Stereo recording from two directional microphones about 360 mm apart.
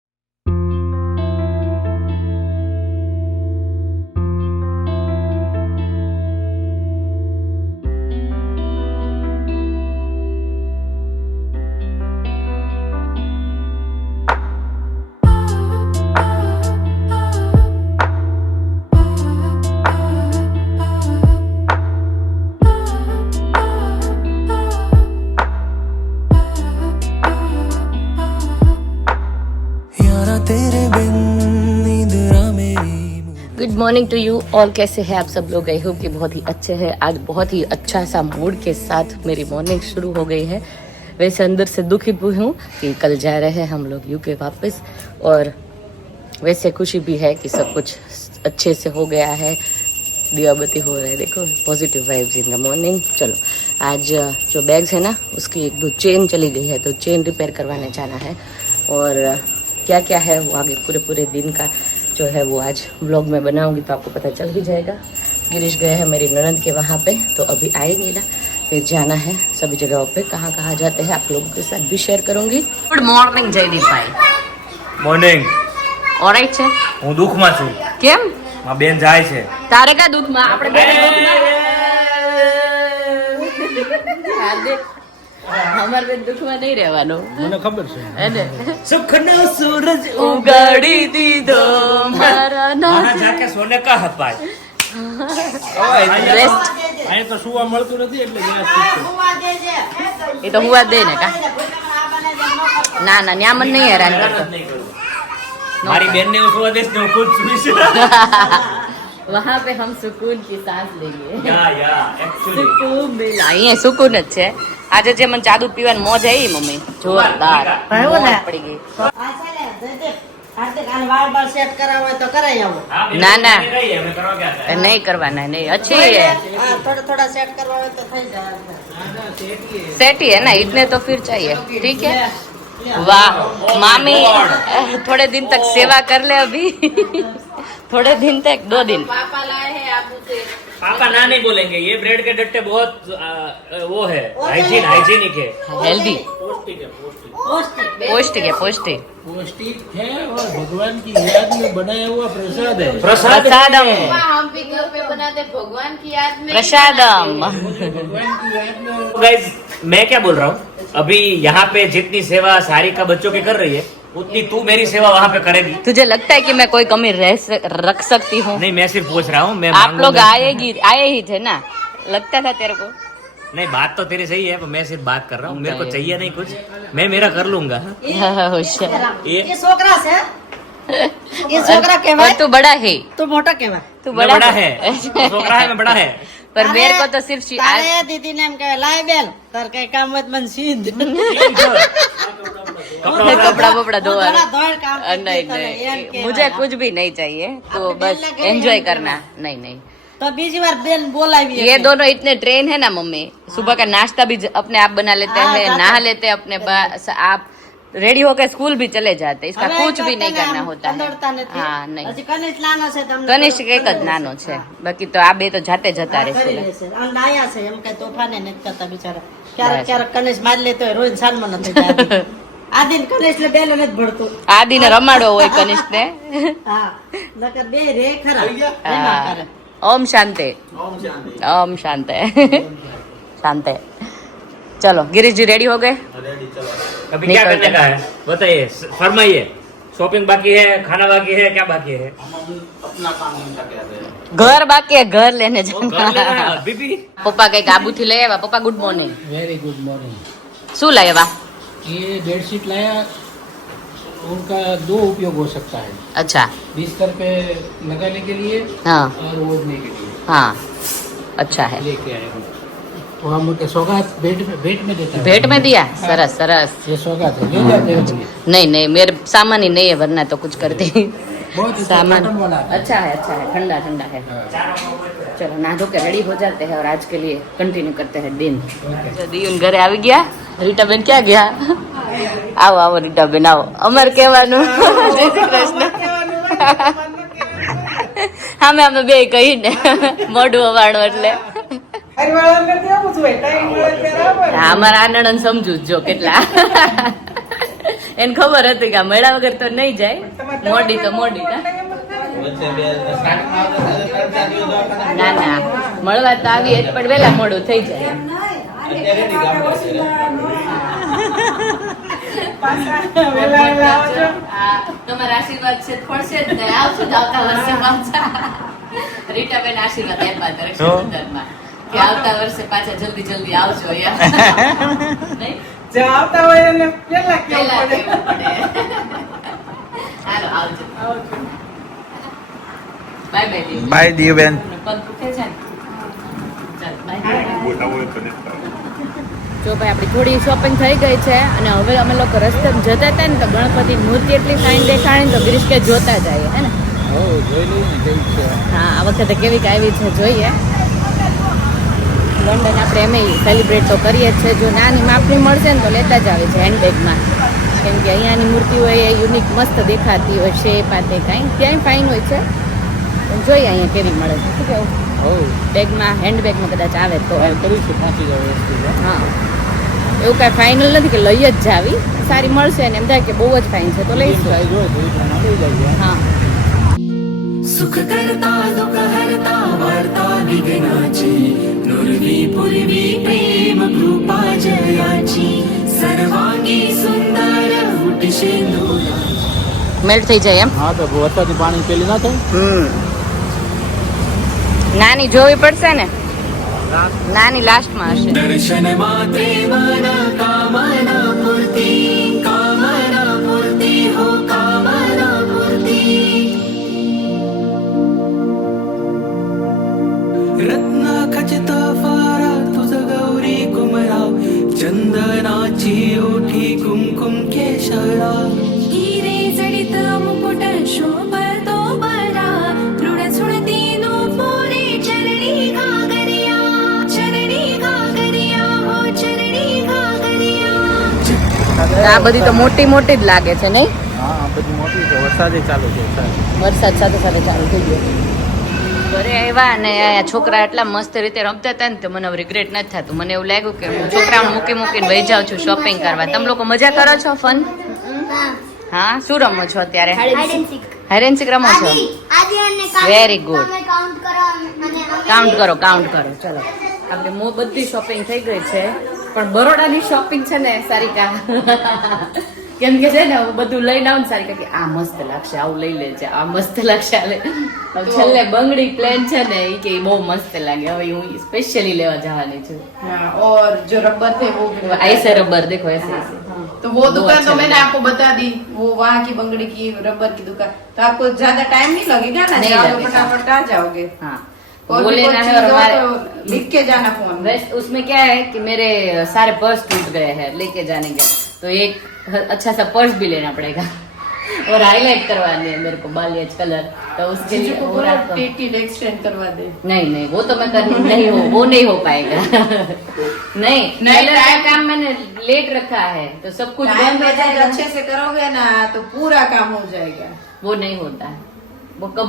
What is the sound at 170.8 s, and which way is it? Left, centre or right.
A man's voice, centre.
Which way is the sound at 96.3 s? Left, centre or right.
Centre.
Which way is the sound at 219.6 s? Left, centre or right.
Centre.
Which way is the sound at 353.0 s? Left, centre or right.
Centre.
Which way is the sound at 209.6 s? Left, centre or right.
Centre.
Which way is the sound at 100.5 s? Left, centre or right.
Centre.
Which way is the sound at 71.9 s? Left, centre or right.
Centre.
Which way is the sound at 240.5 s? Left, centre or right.
Right.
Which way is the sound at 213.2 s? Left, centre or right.
Centre.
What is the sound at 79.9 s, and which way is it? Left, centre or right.
A woman's voice, right.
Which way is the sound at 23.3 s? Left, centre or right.
Centre.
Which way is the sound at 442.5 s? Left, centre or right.
Centre.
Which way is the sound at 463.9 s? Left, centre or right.
Centre.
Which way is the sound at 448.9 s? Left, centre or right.
Centre.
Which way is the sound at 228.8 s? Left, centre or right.
Centre.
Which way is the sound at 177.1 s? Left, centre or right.
Centre.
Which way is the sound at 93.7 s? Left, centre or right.
Centre.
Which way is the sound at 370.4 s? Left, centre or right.
Centre.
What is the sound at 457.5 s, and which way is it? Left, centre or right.
A woman's voice, centre.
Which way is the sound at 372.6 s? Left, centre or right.
Centre.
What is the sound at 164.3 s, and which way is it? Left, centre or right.
A man's voice, centre.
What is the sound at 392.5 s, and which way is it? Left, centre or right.
Speech, centre.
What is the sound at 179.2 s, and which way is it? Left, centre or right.
A man's voice, centre.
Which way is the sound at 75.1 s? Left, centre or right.
Centre.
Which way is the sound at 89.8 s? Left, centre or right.
Centre.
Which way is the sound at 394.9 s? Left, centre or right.
Centre.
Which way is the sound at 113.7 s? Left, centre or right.
Centre.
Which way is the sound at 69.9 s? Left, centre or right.
Centre.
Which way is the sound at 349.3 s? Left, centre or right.
Centre.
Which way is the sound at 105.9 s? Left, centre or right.
Centre.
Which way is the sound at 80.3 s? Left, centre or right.
Centre.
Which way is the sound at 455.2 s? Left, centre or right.
Centre.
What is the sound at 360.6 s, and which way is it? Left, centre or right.
Speech, centre.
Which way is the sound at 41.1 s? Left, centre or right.
Centre.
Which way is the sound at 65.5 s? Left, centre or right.
Centre.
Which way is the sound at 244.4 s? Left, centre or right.
Centre.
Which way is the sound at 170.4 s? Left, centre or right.
Right.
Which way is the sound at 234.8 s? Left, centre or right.
Centre.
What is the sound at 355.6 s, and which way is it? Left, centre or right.
Speech, centre.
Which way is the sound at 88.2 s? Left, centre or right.
Centre.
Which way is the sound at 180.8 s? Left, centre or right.
Centre.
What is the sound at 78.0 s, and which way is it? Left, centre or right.
Speech, centre.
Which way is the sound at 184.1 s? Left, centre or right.
Centre.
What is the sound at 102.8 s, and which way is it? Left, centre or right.
Speech, centre.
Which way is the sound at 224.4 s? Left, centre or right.
Centre.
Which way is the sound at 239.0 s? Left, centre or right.
Centre.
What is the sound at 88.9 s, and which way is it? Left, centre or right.
Music, left.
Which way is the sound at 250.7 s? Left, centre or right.
Centre.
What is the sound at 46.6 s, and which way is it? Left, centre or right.
Speech, centre.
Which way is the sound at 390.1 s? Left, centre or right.
Centre.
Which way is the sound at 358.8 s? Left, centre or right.
Centre.